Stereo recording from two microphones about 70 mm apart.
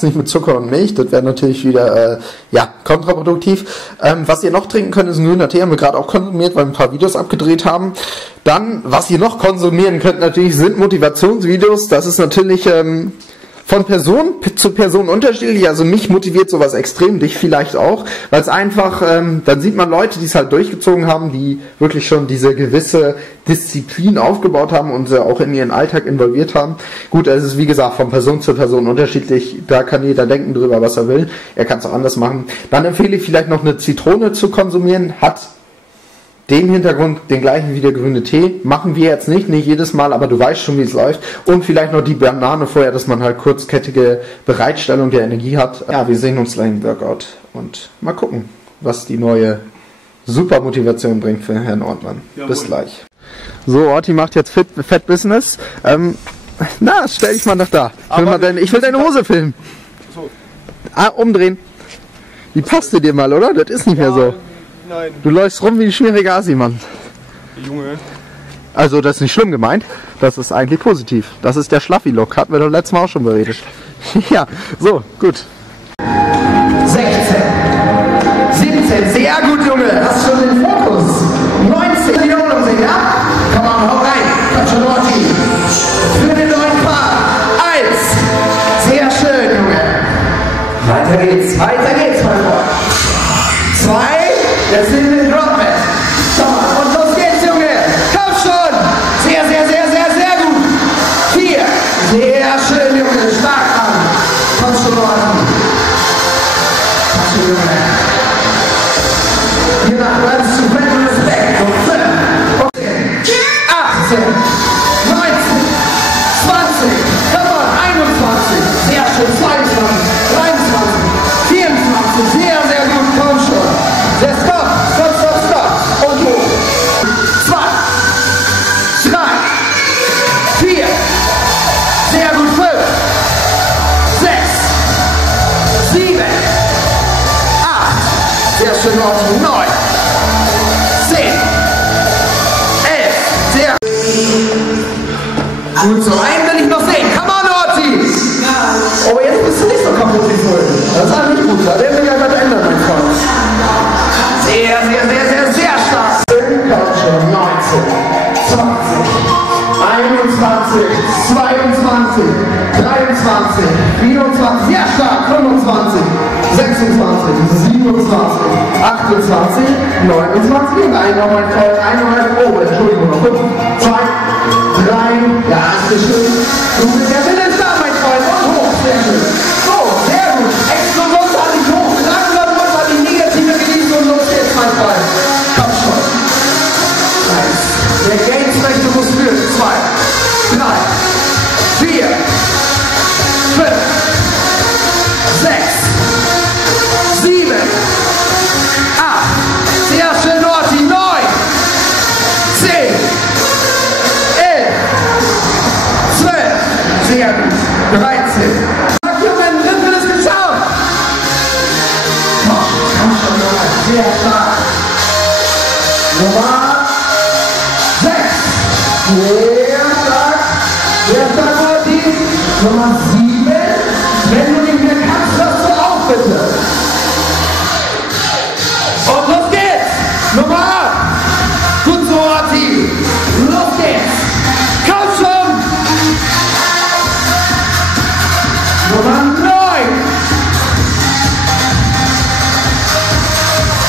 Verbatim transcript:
nicht mit Zucker und Milch, das wäre natürlich wieder äh, ja kontraproduktiv. Ähm, was ihr noch trinken könnt, ist ein grüner Tee, haben wir gerade auch konsumiert, weil wir ein paar Videos abgedreht haben. Dann, was ihr noch konsumieren könnt natürlich, sind Motivationsvideos. Das ist natürlich ähm, von Person zu Person unterschiedlich, also mich motiviert sowas extrem, dich vielleicht auch, weil es einfach, ähm, dann sieht man Leute, die es halt durchgezogen haben, die wirklich schon diese gewisse Disziplin aufgebaut haben und sie auch in ihren Alltag involviert haben. Gut, es ist wie gesagt von Person zu Person unterschiedlich, da kann jeder denken drüber, was er will, er kann es auch anders machen. Dann empfehle ich vielleicht noch eine Zitrone zu konsumieren, hat dem Hintergrund den gleichen wie der grüne Tee. Machen wir jetzt nicht, nicht jedes Mal, aber du weißt schon, wie es läuft. Und vielleicht noch die Banane vorher, dass man halt kurzkettige Bereitstellung der Energie hat. Ja, wir sehen uns gleich im Workout und mal gucken, was die neue Supermotivation bringt für Herrn Ortmann. Jawohl. Bis gleich. So, Orti macht jetzt Fit, Fat Business. Ähm, na, stell dich mal nach da. Will mal deine, ich will deine Hose filmen. So. Ah, umdrehen. Die passte dir mal, oder? Das ist nicht ja. mehr so. Nein. Du läufst rum wie ein schmieriger Asi, Mann. Junge. Also das ist nicht schlimm gemeint, das ist eigentlich positiv. Das ist der Schlaffi-Look, hatten wir doch letztes Mal auch schon beredet. Ja, so, gut. sechzehn, siebzehn, sehr gut, Junge, hast schon den Fokus. neunzehn, Wiederholung sehen, ja? Komm mal, hau rein, komm schon, Orti. Für den neuen Part. Eins, sehr schön, Junge. Weiter geht's, weiter geht's, mein Freund. Zwei. Jetzt sind wir im Dropmat. So, und los geht's, Junge. Komm schon. Sehr, sehr, sehr, sehr, sehr gut. Vier. Sehr schön, Junge. Stark an. Komm schon, Leute. Komm schon, Junge. Hier nach ganz zu fetten Respekt. So, fünf, achtzehn, neunzehn, zwanzig. Komm on, einundzwanzig. Sehr schön. zweiundzwanzig, dreiundzwanzig, vierundzwanzig. Sehr, sehr gut. Komm schon. Let's go. neun, zehn, elf, sehr gut, so einen will ich noch sehen. Come on, Orti! Oh, jetzt bist du nicht so kaputt wie vorhin. Das ist halt nicht gut, da werden wir gleich was ändern, mein Freund. Sehr, sehr, sehr, sehr, sehr stark. Komm schon, neunzehn, zwanzig, einundzwanzig, zweiundzwanzig, dreiundzwanzig, vierundzwanzig, sehr stark, fünfundzwanzig, sechsundzwanzig, siebenundzwanzig, achtundzwanzig, neunundzwanzig und ein noch ein Feld, ein noch ein, oh, Entschuldigung, noch fünf, zwei, drei, ja, ist schön. Du bist der Wille ist da, mein Freund, und hoch, sehr schön. So, sehr gut, extra großartig hoch, langsam runter, die negative genießen und los geht's, mein Freund. Komm schon. Eins, der Gains-Rechte muss führen, zwei, drei, vier, fünf, sechs, sieben, acht, sehr schön, Orti, neun, zehn, elf, zwölf, sehr gut, dreizehn. Junge, ein Drittel ist geschafft. Komm, komm schon, Junge, sehr stark. Nummer sechs, sehr stark, sehr stark, Orti. Nummer sieben, wenn du nicht mehr kannst, hörst du auf, bitte. Und los geht's! Nummer acht! Gut so, Orti! Los geht's! Komm schon! Nummer neun!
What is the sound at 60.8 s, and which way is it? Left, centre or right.
A man's voice, centre.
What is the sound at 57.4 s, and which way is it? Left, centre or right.
A man's voice, centre.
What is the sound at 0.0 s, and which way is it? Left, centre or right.
A man's voice, centre.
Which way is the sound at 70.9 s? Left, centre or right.
Centre.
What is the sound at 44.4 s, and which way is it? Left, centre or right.
A man's voice, centre.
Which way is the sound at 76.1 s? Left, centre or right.
Centre.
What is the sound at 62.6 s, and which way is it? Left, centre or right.
A man's voice, centre.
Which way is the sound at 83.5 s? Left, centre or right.
Centre.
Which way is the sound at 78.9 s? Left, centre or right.
Centre.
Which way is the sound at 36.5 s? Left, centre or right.
Centre.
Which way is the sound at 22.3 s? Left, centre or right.
Centre.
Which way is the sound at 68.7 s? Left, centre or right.
Centre.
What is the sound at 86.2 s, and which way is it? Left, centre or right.
Music, centre.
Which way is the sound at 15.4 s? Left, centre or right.
Centre.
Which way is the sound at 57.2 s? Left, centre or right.
Centre.